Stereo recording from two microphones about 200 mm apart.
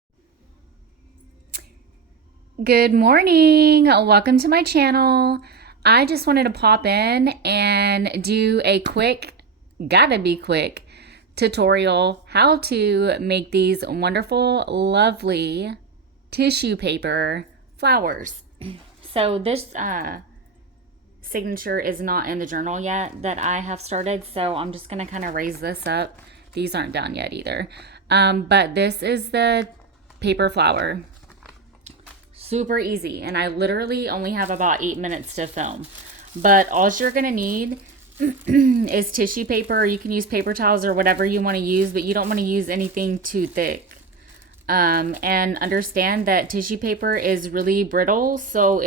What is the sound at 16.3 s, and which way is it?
Speech, 55° right (ahead or behind).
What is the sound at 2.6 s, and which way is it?
Speech, 50° right (ahead or behind).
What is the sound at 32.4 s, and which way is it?
Music, 30° right (ahead or behind).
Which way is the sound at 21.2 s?
45° right (ahead or behind).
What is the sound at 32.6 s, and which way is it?
Speech, 50° right (ahead or behind).